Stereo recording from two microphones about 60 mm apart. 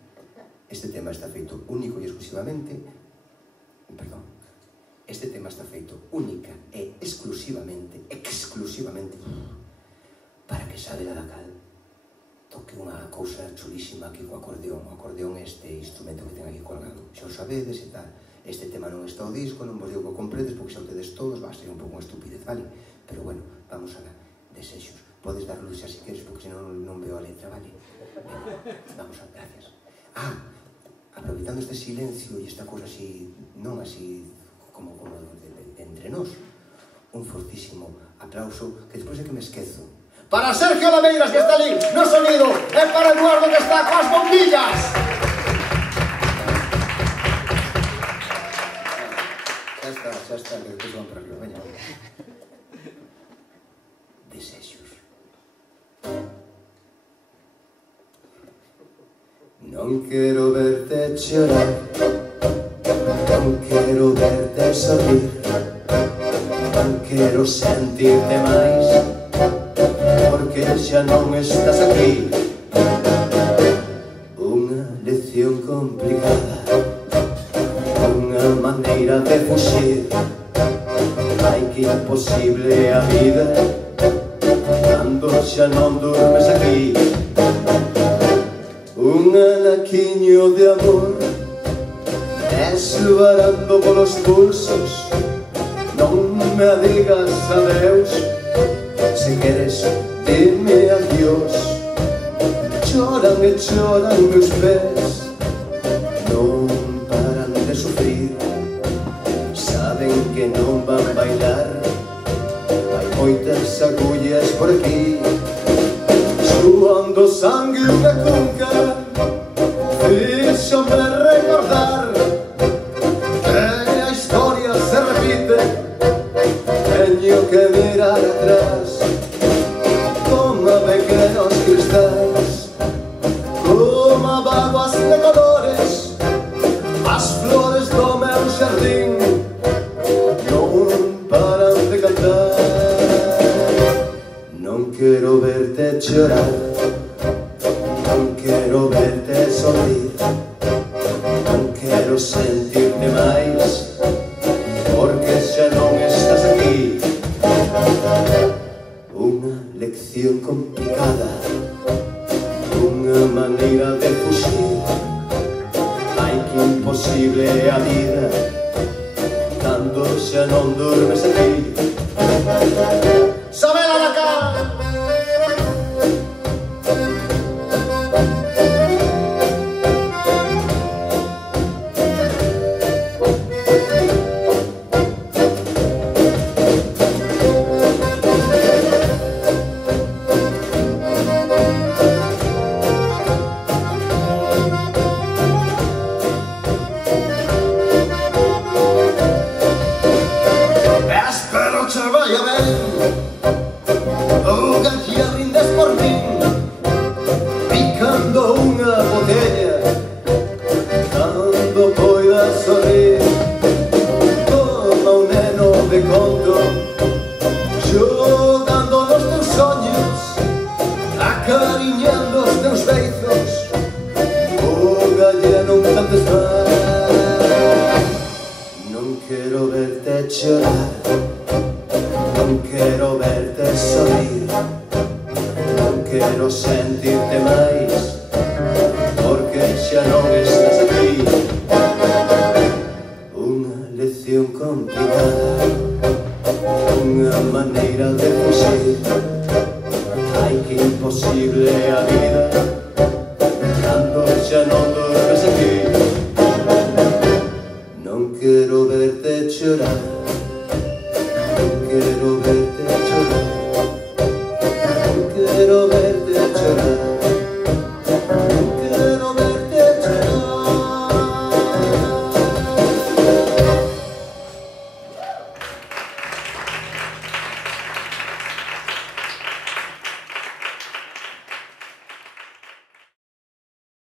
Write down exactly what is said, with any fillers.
Este tema está feito único e exclusivamente, perdón, este tema está feito única e exclusivamente, exclusivamente, para que Xadela Dacal toque unha cousa chulísima aquí co acordeón. O acordeón é este instrumento que ten aquí colgado. Xa o sabedes e tal. Este tema non está ao disco, non vos digo que o compredes, porque xa o tedes todos, va a ser un pouco unha estupidez, vale? Pero bueno, vamos a la desexos. Podes dar luz xa se queres, porque senón non veo a letra, vale? Ben, vamos a, gracias. Ah, aproveitando este silencio e esta cousa así, non así como, como de, de, de entre nós, un fortísimo aplauso que despois é que me esquezo. Para Sergio Lameiras, que está ali no sonido, e para Eduardo, que está coas bombillas. Xa está, xa está, que despois van para arriba, veña. Desexos. Non quero verte chorar, non quero verte sorrir, non quero sentirte máis, porque xa non estás aquí. Unha lección complicada, unha maneira de fuxir. Ai, que imposible a vida cando xa non durmes aquí. Un anaquiño de amor esvarando polos pulsos. Non me digas adeus, se queres dime adiós. Choran e choran meus pés, non paran de sufrir. Saben que non van bailar, hai moitas agullas por aquí. Suando sangue unha cunca, fíxome recordar que a historia se repite. Teño que mirar atrás, como pequenos cristais, como vaguas de colores, as flores do meu xardín non paran de cantar. Non quero verte chorar, non quero verte sorrir, non quero sentirte máis, porque xa non estás aquí. Unha lección complicada, unha maneira de fuxir. Ai, que imposible a vida cando xa non durmes aquí. Xadela Dacal!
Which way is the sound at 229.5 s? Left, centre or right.
Centre.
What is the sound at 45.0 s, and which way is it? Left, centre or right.
Tap, centre.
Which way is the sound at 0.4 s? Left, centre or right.
Centre.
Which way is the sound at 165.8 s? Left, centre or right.
Centre.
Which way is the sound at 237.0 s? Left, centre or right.
Centre.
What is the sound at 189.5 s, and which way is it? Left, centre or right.
Music, centre.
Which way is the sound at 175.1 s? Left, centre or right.
Centre.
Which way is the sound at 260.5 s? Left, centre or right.
Centre.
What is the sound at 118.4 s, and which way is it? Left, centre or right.
Music, centre.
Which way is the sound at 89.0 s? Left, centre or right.
Centre.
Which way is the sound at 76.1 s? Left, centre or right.
Centre.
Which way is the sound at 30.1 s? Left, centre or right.
Centre.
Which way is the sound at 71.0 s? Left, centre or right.
Centre.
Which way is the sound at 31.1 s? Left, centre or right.
Centre.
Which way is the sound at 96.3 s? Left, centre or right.
Centre.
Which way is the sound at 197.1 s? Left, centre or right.
Centre.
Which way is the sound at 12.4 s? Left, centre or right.
Centre.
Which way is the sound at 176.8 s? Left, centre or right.
Centre.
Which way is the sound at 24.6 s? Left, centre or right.
Centre.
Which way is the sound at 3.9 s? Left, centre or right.
Centre.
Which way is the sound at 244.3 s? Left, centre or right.
Centre.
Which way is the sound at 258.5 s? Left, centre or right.
Centre.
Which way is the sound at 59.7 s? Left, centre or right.
Centre.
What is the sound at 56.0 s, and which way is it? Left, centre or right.
Music, centre.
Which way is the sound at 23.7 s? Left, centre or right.
Centre.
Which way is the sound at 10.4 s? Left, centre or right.
Centre.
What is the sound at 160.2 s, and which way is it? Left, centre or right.
Music, centre.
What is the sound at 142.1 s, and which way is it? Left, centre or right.
Music, centre.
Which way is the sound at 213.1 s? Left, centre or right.
Centre.